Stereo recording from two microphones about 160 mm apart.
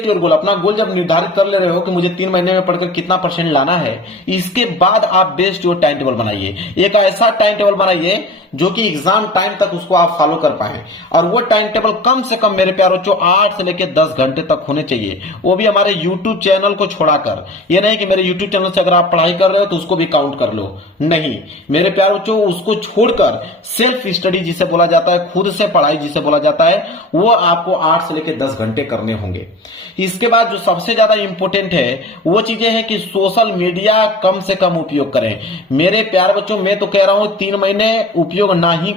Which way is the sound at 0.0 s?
35° left (ahead or behind).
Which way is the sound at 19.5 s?
35° left (ahead or behind).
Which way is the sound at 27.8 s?
25° left (ahead or behind).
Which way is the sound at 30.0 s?
35° left (ahead or behind).